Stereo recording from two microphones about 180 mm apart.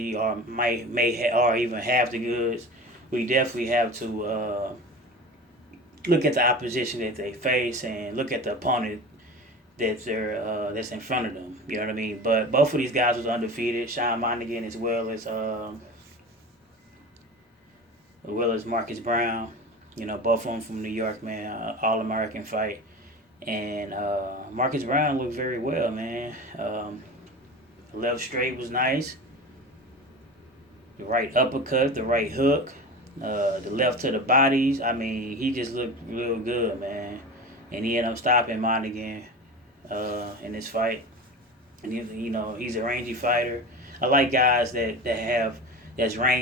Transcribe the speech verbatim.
or might may ha- or even have the goods, we definitely have to uh, look at the opposition that they face and look at the opponent that they're uh, that's in front of them. You know what I mean? But both of these guys was undefeated. Sean Monaghan as well as uh, as well as Marcus Brown. You know, both of them from New York, man. Uh, All-American fight. And uh, Marcus Brown looked very well, man. Um, the left straight was nice. The right uppercut, the right hook, uh, the left to the bodies. I mean, he just looked real good, man. And he ended up stopping Monaghan uh, in this fight. And, he, you know, he's a rangy fighter. I like guys that, that have, that's rangy.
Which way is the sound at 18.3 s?
45° right (ahead or behind).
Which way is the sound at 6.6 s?
45° right (ahead or behind).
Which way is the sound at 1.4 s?
45° right (ahead or behind).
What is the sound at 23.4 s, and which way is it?
Speech, 55° right (ahead or behind).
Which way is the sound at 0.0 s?
50° right (ahead or behind).